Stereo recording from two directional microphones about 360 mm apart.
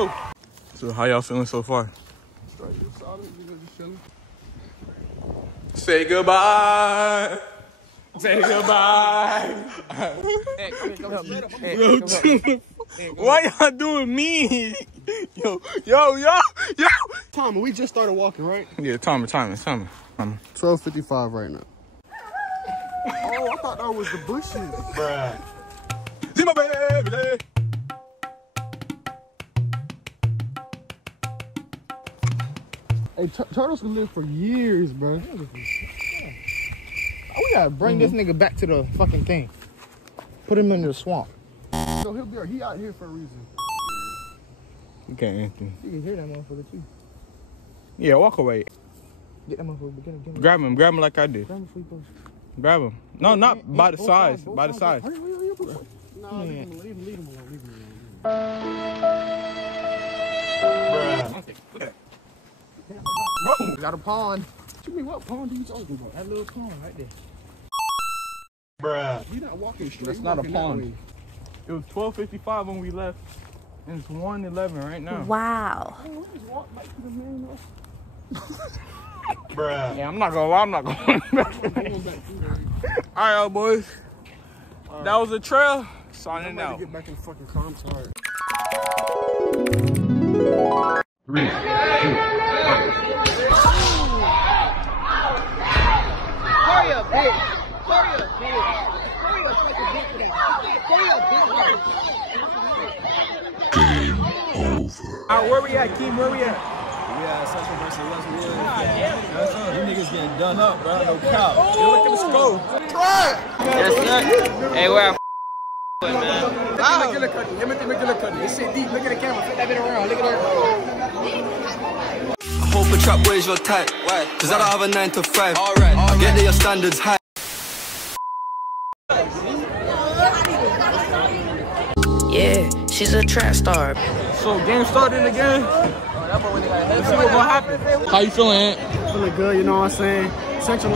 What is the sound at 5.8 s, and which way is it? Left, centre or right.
A man's voice, centre.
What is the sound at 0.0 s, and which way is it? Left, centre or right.
Speech, centre.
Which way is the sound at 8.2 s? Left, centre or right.
Centre.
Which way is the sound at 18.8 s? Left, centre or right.
Centre.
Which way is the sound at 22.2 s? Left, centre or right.
Centre.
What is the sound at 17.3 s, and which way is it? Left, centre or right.
Speech, centre.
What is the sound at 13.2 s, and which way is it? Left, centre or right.
A man's voice, centre.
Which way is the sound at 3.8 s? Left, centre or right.
Right.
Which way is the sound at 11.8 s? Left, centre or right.
Right.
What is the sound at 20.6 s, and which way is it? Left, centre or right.
A man's voice, centre.